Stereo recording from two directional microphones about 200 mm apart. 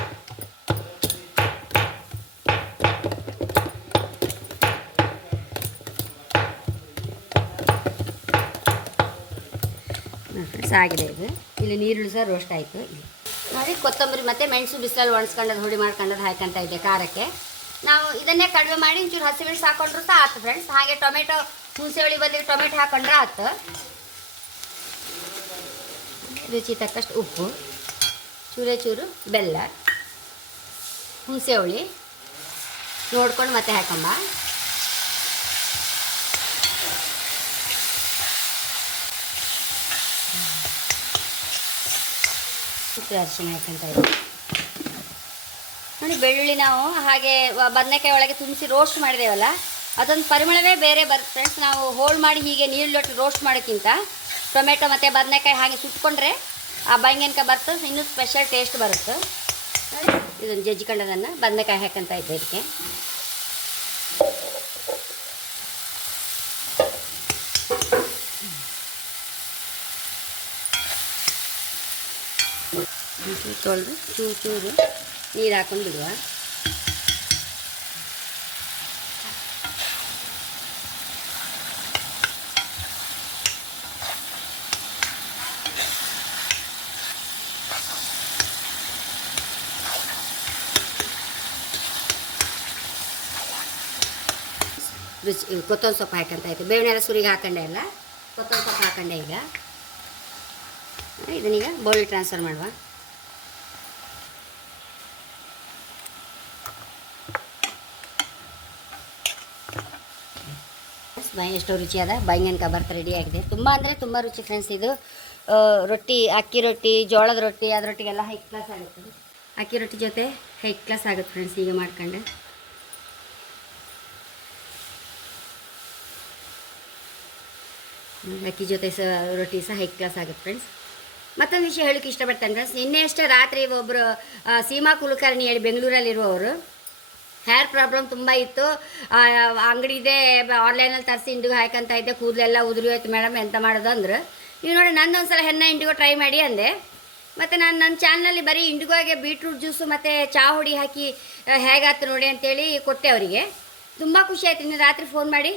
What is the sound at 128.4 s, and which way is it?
Speech, 55° left (ahead or behind).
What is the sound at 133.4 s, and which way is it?
A woman's voice, 50° left (ahead or behind).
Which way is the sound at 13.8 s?
20° right (ahead or behind).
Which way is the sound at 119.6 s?
55° left (ahead or behind).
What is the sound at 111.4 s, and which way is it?
A woman's voice, 30° left (ahead or behind).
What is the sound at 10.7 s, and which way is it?
Speech, 50° left (ahead or behind).